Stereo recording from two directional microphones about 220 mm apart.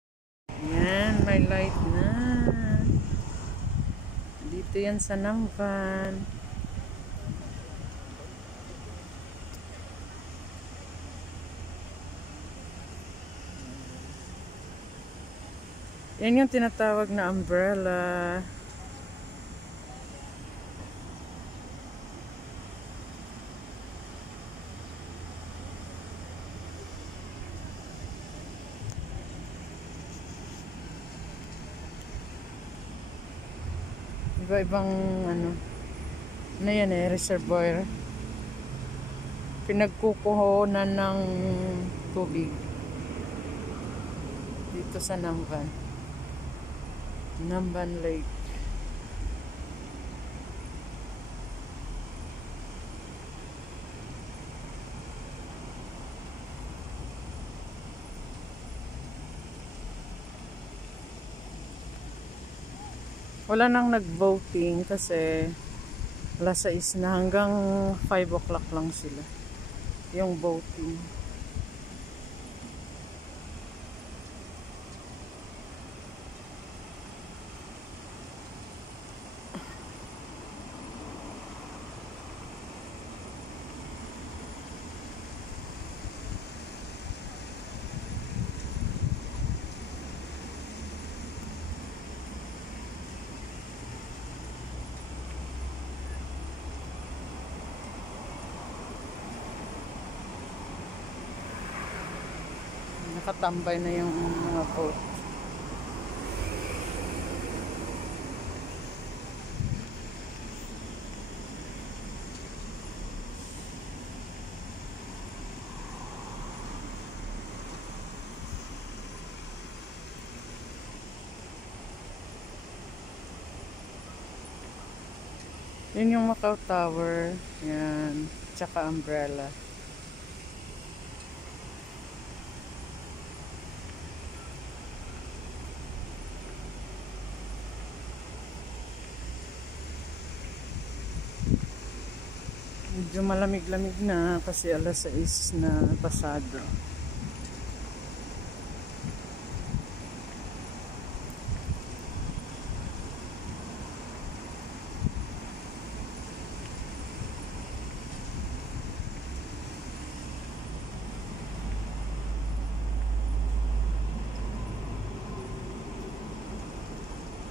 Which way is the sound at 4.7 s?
5° right (ahead or behind).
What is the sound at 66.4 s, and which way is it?
Speech, 15° right (ahead or behind).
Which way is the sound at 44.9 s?
Centre (ahead or behind).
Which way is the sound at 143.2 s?
5° right (ahead or behind).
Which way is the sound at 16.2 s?
5° right (ahead or behind).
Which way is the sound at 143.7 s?
5° right (ahead or behind).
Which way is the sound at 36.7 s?
Centre (ahead or behind).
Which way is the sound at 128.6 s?
Centre (ahead or behind).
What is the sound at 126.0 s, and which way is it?
Speech, centre (ahead or behind).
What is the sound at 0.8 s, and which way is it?
Vehicle, 5° right (ahead or behind).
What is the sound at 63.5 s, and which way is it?
Speech, 5° right (ahead or behind).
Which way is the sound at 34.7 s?
5° left (ahead or behind).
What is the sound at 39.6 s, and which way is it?
Speech, 5° right (ahead or behind).